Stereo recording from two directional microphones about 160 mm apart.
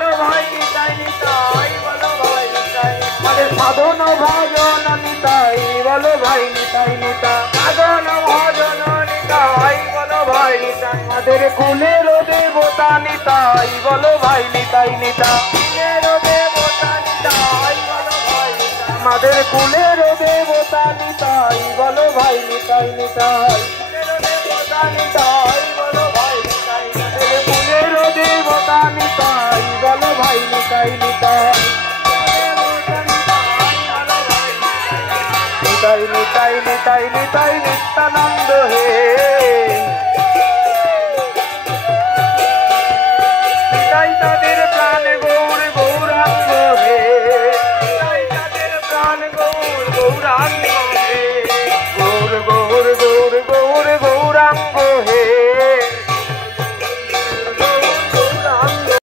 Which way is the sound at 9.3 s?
10° right (ahead or behind).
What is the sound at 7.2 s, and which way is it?
Music, 10° right (ahead or behind).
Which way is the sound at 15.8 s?
20° left (ahead or behind).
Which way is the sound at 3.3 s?
20° left (ahead or behind).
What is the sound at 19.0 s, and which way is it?
Speech, 20° left (ahead or behind).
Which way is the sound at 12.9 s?
Centre (ahead or behind).